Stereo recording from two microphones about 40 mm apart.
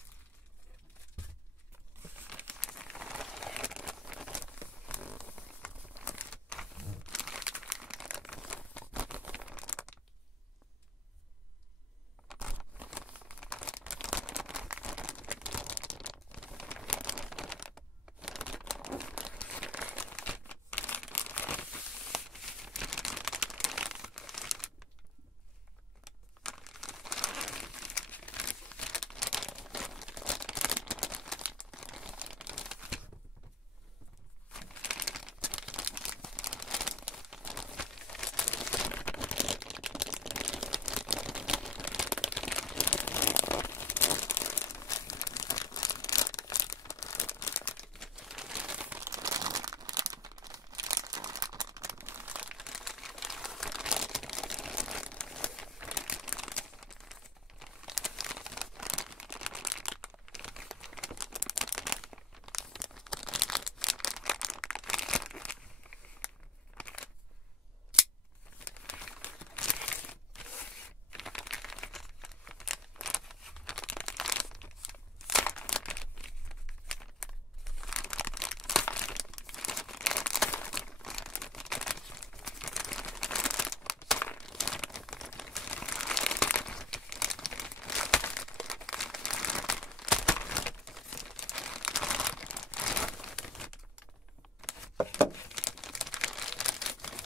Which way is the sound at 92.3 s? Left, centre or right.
Left.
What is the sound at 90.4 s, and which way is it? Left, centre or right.
Crumpling, left.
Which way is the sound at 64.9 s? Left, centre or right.
Centre.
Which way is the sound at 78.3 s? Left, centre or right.
Centre.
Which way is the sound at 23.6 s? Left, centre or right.
Centre.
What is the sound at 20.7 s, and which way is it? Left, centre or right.
Crumpling, left.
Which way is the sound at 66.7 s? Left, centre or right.
Left.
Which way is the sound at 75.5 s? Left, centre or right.
Centre.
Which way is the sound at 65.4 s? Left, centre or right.
Left.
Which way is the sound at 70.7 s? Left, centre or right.
Left.